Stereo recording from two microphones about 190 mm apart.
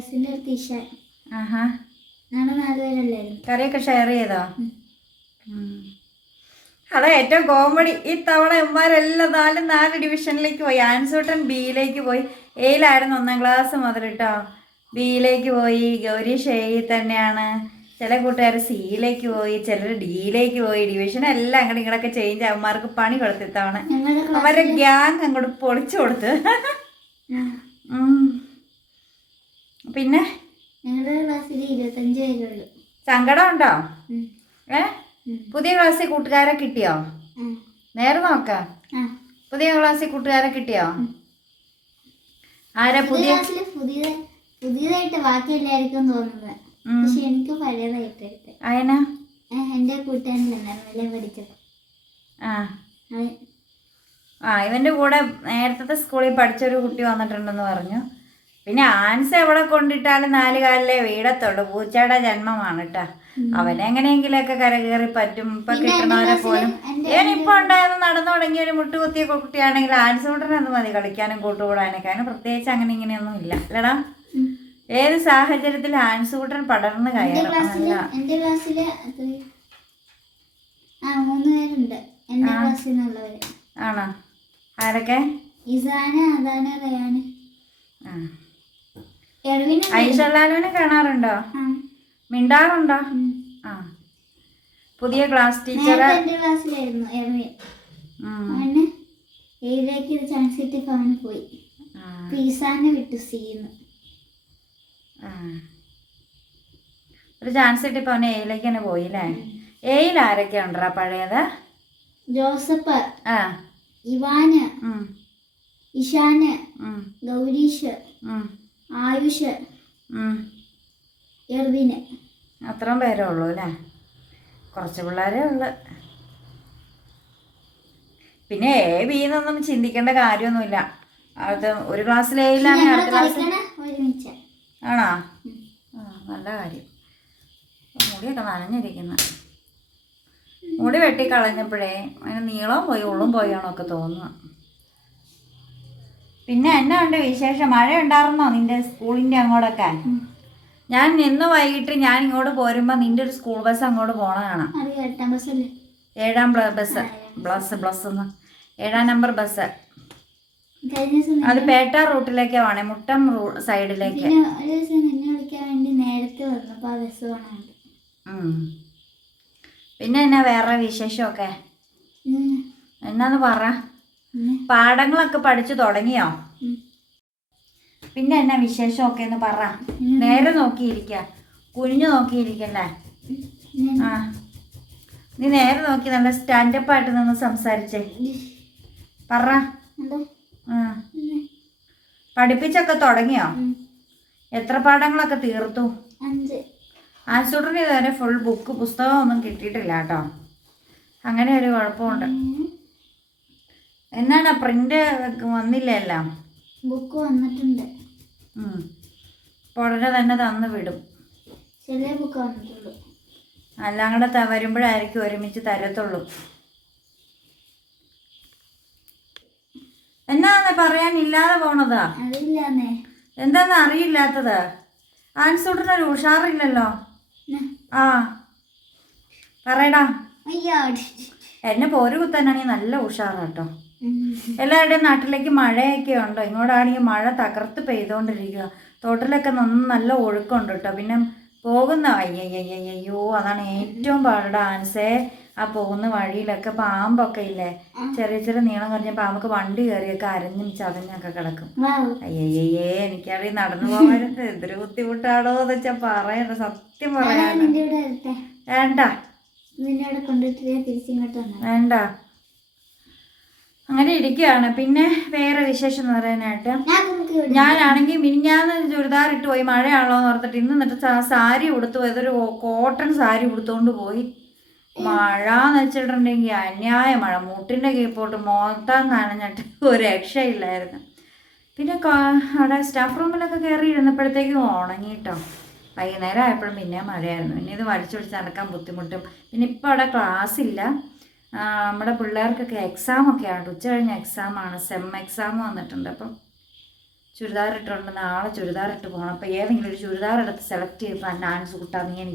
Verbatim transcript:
ആഹാ കറിയൊക്കെ ഷെയർ ചെയ്തോ? അതാ ഏറ്റവും കോമഡി. ഈ തവണ ഇവന്മാരെല്ലാം നാലും നാല് ഡിവിഷനിലേക്ക് പോയി. ആൻസൂട്ടൻ ബിയിലേക്ക് പോയി. എയിലായിരുന്നു ഒന്നാം ക്ലാസ് മുതൽ കേട്ടോ. ബിയിലേക്ക് പോയി. ഗൗരീഷ് എയിൽ തന്നെയാണ്. ചില കൂട്ടുകാർ സിയിലേക്ക് പോയി, ചിലർ ഡിയിലേക്ക് പോയി. ഡിവിഷൻ എല്ലാം അങ്ങോട്ട് ഇങ്ങോട്ടൊക്കെ ചേഞ്ച് അവന്മാർക്ക് പണി കൊടുത്ത് ഇത്തവണ അവരുടെ ഗ്യാങ് അങ്ങോട്ട് പൊളിച്ചു കൊടുത്ത്. പിന്നെ സങ്കടം ഉണ്ടോ? ഏ പുതിയ ക്ലാസ്സിൽ കൂട്ടുകാരെ കിട്ടിയോ? നേരെ നോക്കാം. പുതിയ ക്ലാസ്സിൽ കൂട്ടുകാരെ കിട്ടിയോ? ആരാ പുതിയ പുതിയതായിട്ട് ബാക്കി എല്ലാവർക്കും തോന്നുന്നത്? പക്ഷെ എനിക്ക് പഴയതായിട്ട് അയനാ എന്റെ കൂട്ടുകാരൻ പഠിച്ചത്. ആ ആ ഇവന്റെ കൂടെ നേരത്തെ സ്കൂളിൽ പഠിച്ചൊരു കുട്ടി വന്നിട്ടുണ്ടെന്ന് പറഞ്ഞു. പിന്നെ ആൻസ് എവിടെ കൊണ്ടിട്ടാലും നാല് കാലിലെ വീടത്തുള്ളൂ. പൂച്ചയുടെ ജന്മമാണ് കേട്ടോ. അവനെ എങ്ങനെയെങ്കിലൊക്കെ കരകയറി പറ്റും. ഇപ്പൊ കിട്ടണവരെ പോലും ഇവനിപ്പോ ഉണ്ടായിരുന്നു നടന്നു തുടങ്ങിയ ഒരു മുട്ടുകുത്തിയ കുട്ടിയാണെങ്കിൽ ആൻസ് കൂട്ടനൊന്നും മതി കളിക്കാനും കൂട്ടുകൂടാനൊക്കെ. അതിന് പ്രത്യേകിച്ച് അങ്ങനെ ഇങ്ങനെയൊന്നും ഇല്ല അല്ലടാ. ഏത് സാഹചര്യത്തിൽ ആൻസ് കൂട്ടൻ പടർന്ന് കയറും. എന്റെ ക്ലാസ്സില് മൂന്ന് പേരുണ്ട് എന്റെ ക്ലാസ്സിലുള്ളവര്. ആണോ? ആരൊക്കെ? ഇസാന, അദാന, റയാന്. ഐഷല്ലാലുവിനെ കാണാറുണ്ടോ? മിണ്ടാറുണ്ടോ? ആ പുതിയ ക്ലാസ് ടീച്ചർ എന്റെ ക്ലാസ്സിലായിരുന്നു. ഏഴിലേക്ക് ചാൻസ് കിട്ടിയപ്പോ അവന് പോയി. ഈസാനെ വിട്ടു സീന്ന്. ഒരു ചാൻസ് കിട്ടിയപ്പോ അവന് എയിലേക്ക് തന്നെ പോയില്ലേ. എയിൽ ആരൊക്കെ ഉണ്ടോ പഴയത്? ജോസഫ്, ആ ഇവാന്, ഇഷാന്, ഗൗരീഷ്, ആയുഷ്, എർവിന്. അത്രയും പേരേ ഉള്ളൂ അല്ലേ? കുറച്ച് പിള്ളേരേ ഉള്ളു. പിന്നെ എ ബി എന്നൊന്നും ചിന്തിക്കേണ്ട കാര്യമൊന്നുമില്ല. അത് ഒരു ക്ലാസ്സിൽ എയിലാണ് അടുത്ത ക്ലാസ്. ആണോ? ആ നല്ല കാര്യം. മുടിയൊക്കെ നനഞ്ഞിരിക്കുന്ന മുടി വെട്ടി കളഞ്ഞപ്പോഴേ അതിന് നീളവും പോയി ഉള്ളും പോയാണൊക്കെ തോന്നുന്നു. പിന്നെ എന്നാ ഉണ്ട് വിശേഷം? മഴ ഉണ്ടായിരുന്നോ നിന്റെ സ്കൂളിൻ്റെ അങ്ങോട്ടൊക്കെ? ഞാൻ ഇന്ന് വൈകിട്ട് ഞാൻ ഇങ്ങോട്ട് പോരുമ്പോൾ നിന്റെ ഒരു സ്കൂൾ ബസ് അങ്ങോട്ട് പോണതാണ്. ഏഴാം ബസ് പ്ലസ് പ്ലസ് എന്ന് ഏഴാം നമ്പർ ബസ്. അത് പേട്ട റൂട്ടിലേക്ക് വേണേ, മുട്ടം സൈഡിലേക്ക്. പിന്നെ എന്നാ വേറെ വിശേഷമൊക്കെ എന്നാന്ന് പറ. പാഠങ്ങളൊക്കെ പഠിച്ചു തുടങ്ങിയോ? പിന്നെ എന്നാ വിശേഷമൊക്കെ എന്ന് പറ. നേരെ നോക്കിയിരിക്ക, കുനിഞ്ഞു നോക്കിയിരിക്കല്ലേ. ആ നീ നേരെ നോക്കി നല്ല സ്റ്റാൻഡപ്പ് ആയിട്ട് നിന്ന് സംസാരിച്ചേ പറ. ആ പഠിപ്പിച്ചൊക്കെ തുടങ്ങിയോ? എത്ര പാഠങ്ങളൊക്കെ തീർത്തു? ആൻസൂട്ടറിന് ഇതുവരെ ഫുൾ ബുക്ക് പുസ്തകം ഒന്നും കിട്ടിയിട്ടില്ല കേട്ടോ. അങ്ങനെ ഒരു കുഴപ്പമുണ്ട്. എന്നാണ് പ്രിന്റ് വന്നില്ല? എല്ലാം ബുക്ക് വന്നിട്ടുണ്ട്. ഉടനെ തന്നെ തന്നു വിടും. ചെറിയ ബുക്ക് വന്നിട്ടുള്ളൂ, എല്ലാം കൂടെ വരുമ്പോഴായിരിക്കും ഒരുമിച്ച് തരത്തുള്ളൂ. എന്നാന്ന് പറയാനില്ലാതെ പോണതാ? എന്താന്ന് അറിയില്ലാത്തത്? ആൻസൂട്ടറിനൊരു ഉഷാറില്ലല്ലോ. ആ പറയടാ. എന്നെ പോരു കുത്താനാണെങ്കിൽ നല്ല ഉഷാറാട്ടോ. എല്ലാവരുടെയും നാട്ടിലേക്ക് മഴയൊക്കെ ഉണ്ടോ? ഇങ്ങോട്ടാണെങ്കിൽ മഴ തകർത്ത് പെയ്തുകൊണ്ടിരിക്കുക. തോട്ടിലൊക്കെ നല്ല ഒഴുക്കുണ്ട് കേട്ടോ. പിന്നെ പോകുന്ന അയ്യയ്യോ അതാണ് ഏറ്റവും പാടുടെ ആൻസേ. ആ പോകുന്ന വഴിയിലൊക്കെ പാമ്പൊക്കെ ഇല്ലേ, ചെറിയ ചെറിയ നീളം കുറഞ്ഞ പാമ്പൊക്കെ വണ്ടി കയറിയൊക്കെ അരഞ്ഞും ചതഞ്ഞൊക്കെ കിടക്കും. അയ്യയ്യേ എനിക്കറിയ നടന്നു പോകാൻ എന്തൊരു ബുദ്ധിമുട്ടാണോ എന്ന് വെച്ചാൽ പറയണ്ട. സത്യം പറയാൻ വേണ്ട വേണ്ട അങ്ങനെ ഇരിക്കുകയാണ്. പിന്നെ വേറെ വിശേഷം എന്ന് പറയാനായിട്ട്, ഞാനാണെങ്കിൽ മിനിഞ്ഞാന്ന് ചുരിദാർ ഇട്ട് പോയി, മഴയാണല്ലോ എന്ന് ഓർത്തിട്ട് ഇന്ന് എന്നിട്ട് സാരി ഉടുത്തു പോയി. അതൊരു കോട്ടൺ സാരി ഉടുത്തുകൊണ്ട് പോയി. മഴ എന്ന് വെച്ചിട്ടുണ്ടെങ്കിൽ അന്യായ മഴ, മുട്ടിൻ്റെ കീപ്പോട്ട് മൊത്തം നനഞ്ഞിട്ട് ഒരു രക്ഷയില്ലായിരുന്നു. പിന്നെ അവിടെ സ്റ്റാഫ് റൂമിലൊക്കെ കയറി ഇരുന്നപ്പോഴത്തേക്കും ഉണങ്ങിയിട്ടോ. വൈകുന്നേരം ആയപ്പോഴും പിന്നെ മഴയായിരുന്നു. പിന്നെ ഇത് വലിച്ചു പിടിച്ച് നടക്കാൻ ബുദ്ധിമുട്ടും. പിന്നെ ഇപ്പോൾ അവിടെ ക്ലാസ് ഇല്ല. നമ്മുടെ പിള്ളേർക്കൊക്കെ എക്സാമൊക്കെ ആണ്, ഉച്ച കഴിഞ്ഞ എക്സാമാണ്, സെം എക്സാം വന്നിട്ടുണ്ട്. അപ്പം ചുരിദാർ ഇട്ടുണ്ട്, നാളെ ചുരിദാർ ഇട്ട് പോകണം. അപ്പോൾ ഏതെങ്കിലും ഒരു ചുരിദാർ എടുത്ത് സെലക്ട് ചെയ്ത് തന്നെ ആൻസ് കൂട്ടാൻ നീ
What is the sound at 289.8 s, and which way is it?
A woman's voice, centre (ahead or behind).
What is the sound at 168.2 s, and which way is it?
Speech, centre (ahead or behind).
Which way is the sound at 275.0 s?
Centre (ahead or behind).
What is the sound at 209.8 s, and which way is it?
A woman's voice, 10° left (ahead or behind).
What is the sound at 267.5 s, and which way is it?
Speech, centre (ahead or behind).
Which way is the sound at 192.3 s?
5° left (ahead or behind).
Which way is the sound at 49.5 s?
20° right (ahead or behind).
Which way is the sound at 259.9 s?
15° right (ahead or behind).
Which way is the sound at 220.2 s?
15° left (ahead or behind).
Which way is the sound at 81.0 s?
20° right (ahead or behind).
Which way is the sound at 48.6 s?
5° left (ahead or behind).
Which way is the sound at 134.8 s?
Centre (ahead or behind).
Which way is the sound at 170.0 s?
5° left (ahead or behind).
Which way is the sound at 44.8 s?
20° right (ahead or behind).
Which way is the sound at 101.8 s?
5° left (ahead or behind).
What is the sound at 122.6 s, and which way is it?
A woman's voice, 5° left (ahead or behind).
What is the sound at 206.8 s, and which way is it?
A child's voice, 25° right (ahead or behind).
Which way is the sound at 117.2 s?
20° right (ahead or behind).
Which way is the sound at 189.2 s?
5° left (ahead or behind).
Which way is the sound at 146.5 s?
Centre (ahead or behind).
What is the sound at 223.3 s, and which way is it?
A woman's voice, 10° left (ahead or behind).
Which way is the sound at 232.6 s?
10° left (ahead or behind).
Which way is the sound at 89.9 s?
Centre (ahead or behind).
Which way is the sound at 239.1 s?
5° left (ahead or behind).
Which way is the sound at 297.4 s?
Centre (ahead or behind).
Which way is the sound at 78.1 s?
20° right (ahead or behind).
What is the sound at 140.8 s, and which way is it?
A woman's voice, 10° left (ahead or behind).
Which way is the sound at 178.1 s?
Centre (ahead or behind).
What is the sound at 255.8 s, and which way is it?
A woman's voice, 5° left (ahead or behind).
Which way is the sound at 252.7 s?
5° left (ahead or behind).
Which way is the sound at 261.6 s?
10° left (ahead or behind).